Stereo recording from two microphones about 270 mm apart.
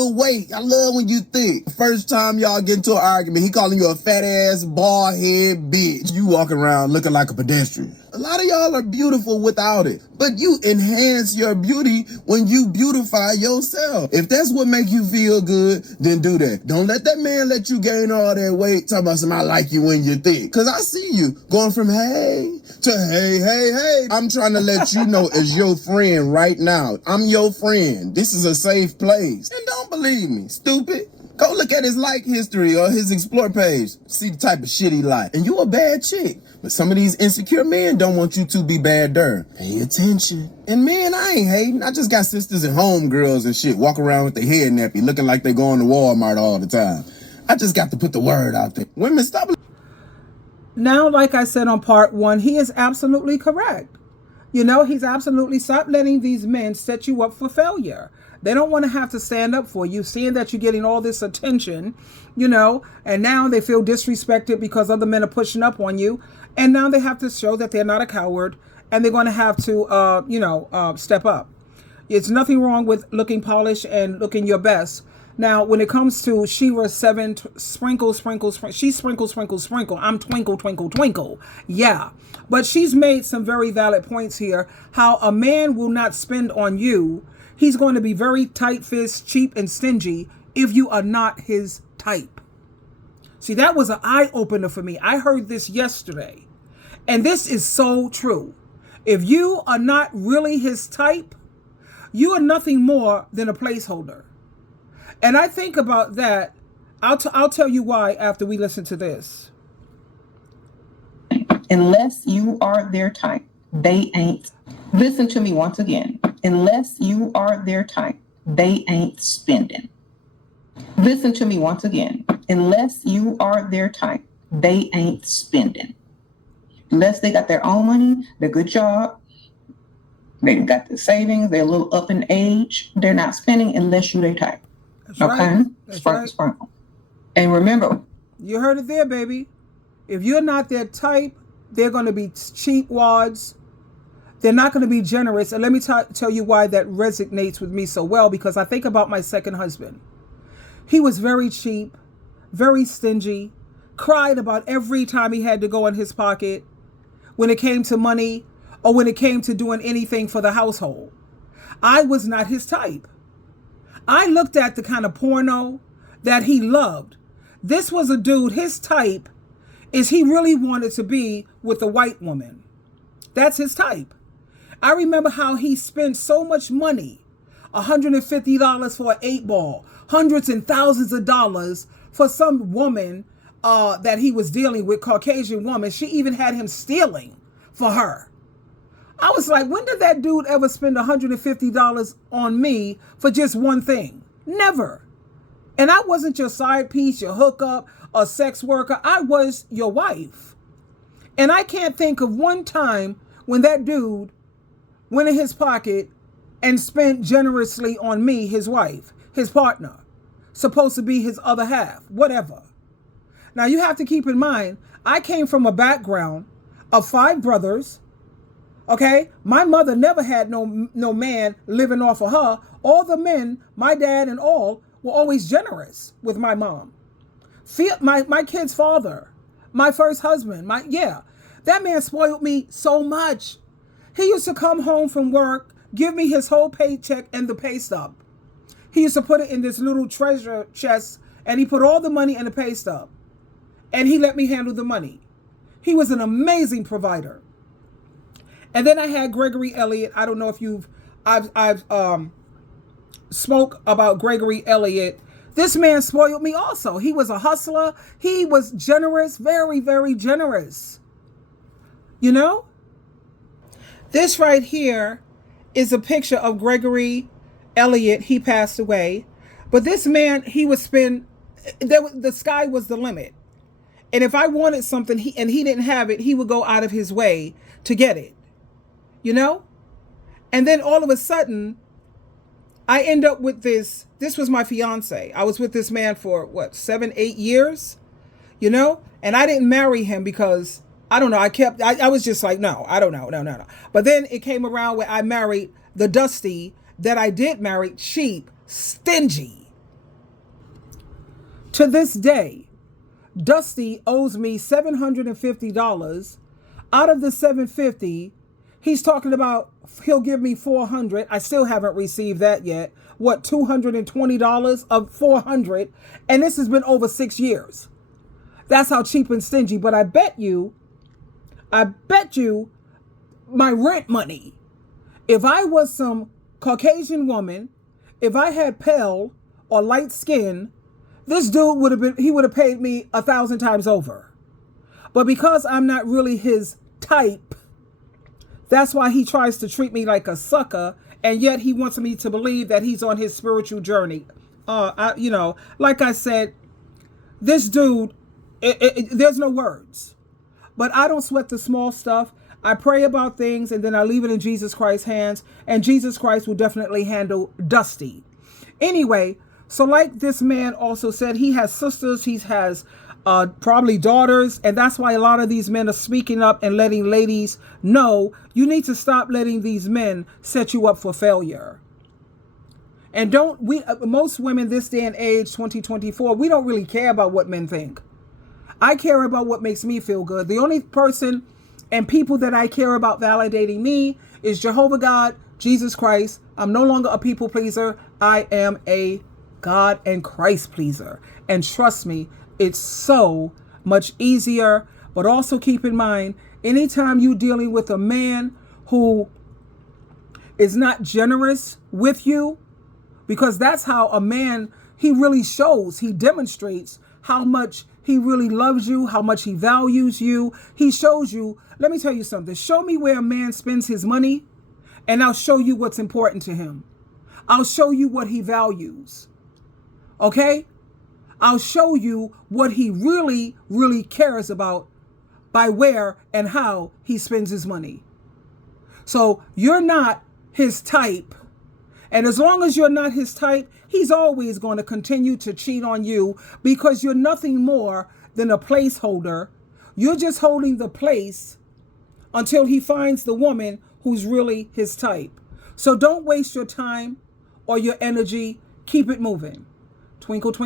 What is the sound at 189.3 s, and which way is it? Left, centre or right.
A woman's voice, centre.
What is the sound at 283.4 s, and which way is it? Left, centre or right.
Speech, centre.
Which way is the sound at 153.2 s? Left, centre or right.
Centre.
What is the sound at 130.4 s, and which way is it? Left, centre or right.
Speech, centre.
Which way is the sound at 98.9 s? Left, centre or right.
Centre.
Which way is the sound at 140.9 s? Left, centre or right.
Centre.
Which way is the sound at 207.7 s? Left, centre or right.
Centre.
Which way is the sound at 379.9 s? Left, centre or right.
Centre.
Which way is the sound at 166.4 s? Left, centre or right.
Centre.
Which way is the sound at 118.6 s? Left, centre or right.
Centre.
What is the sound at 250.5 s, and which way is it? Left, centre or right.
A woman's voice, centre.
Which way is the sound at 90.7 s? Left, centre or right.
Centre.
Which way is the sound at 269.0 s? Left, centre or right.
Centre.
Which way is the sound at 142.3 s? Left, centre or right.
Centre.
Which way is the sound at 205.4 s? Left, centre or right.
Centre.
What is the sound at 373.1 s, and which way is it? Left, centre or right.
Speech, centre.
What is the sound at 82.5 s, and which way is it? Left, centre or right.
Speech, centre.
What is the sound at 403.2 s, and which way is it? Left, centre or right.
A woman's voice, centre.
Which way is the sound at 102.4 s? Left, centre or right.
Centre.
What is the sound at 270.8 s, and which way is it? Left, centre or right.
Speech, right.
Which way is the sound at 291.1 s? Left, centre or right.
Centre.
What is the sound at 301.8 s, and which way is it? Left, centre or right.
A woman's voice, centre.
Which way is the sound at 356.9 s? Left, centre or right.
Centre.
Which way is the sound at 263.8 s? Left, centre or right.
Centre.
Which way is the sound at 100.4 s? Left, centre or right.
Centre.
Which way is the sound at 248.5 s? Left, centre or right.
Centre.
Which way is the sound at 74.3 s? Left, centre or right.
Centre.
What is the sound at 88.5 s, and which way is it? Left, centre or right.
Speech, centre.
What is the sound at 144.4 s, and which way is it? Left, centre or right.
Speech, centre.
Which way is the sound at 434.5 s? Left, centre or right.
Centre.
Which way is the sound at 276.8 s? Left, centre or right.
Centre.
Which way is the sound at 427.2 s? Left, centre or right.
Centre.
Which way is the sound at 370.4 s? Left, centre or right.
Centre.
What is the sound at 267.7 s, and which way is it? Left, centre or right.
A woman's voice, right.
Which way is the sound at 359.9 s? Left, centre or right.
Centre.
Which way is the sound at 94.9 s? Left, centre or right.
Centre.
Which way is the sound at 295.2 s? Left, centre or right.
Centre.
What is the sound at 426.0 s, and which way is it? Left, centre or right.
A woman's voice, centre.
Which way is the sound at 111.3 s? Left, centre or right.
Centre.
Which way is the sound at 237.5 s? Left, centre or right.
Centre.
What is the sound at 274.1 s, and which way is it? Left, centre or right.
A woman's voice, right.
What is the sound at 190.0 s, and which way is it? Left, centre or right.
Speech, centre.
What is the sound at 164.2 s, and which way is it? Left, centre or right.
Speech, centre.